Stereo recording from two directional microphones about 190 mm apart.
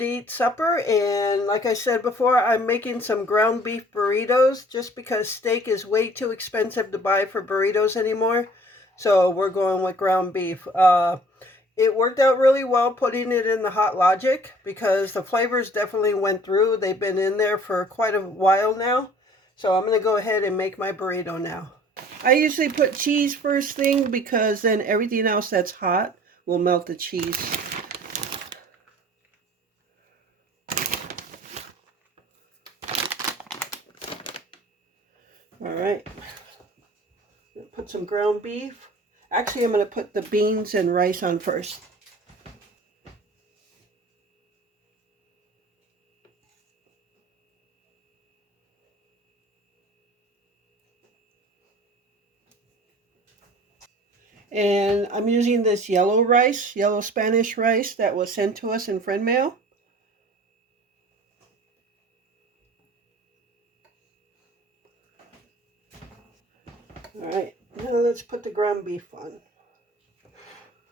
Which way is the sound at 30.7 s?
45° right (ahead or behind).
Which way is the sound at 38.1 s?
40° right (ahead or behind).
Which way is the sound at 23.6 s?
45° right (ahead or behind).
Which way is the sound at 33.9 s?
25° left (ahead or behind).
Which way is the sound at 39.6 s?
45° right (ahead or behind).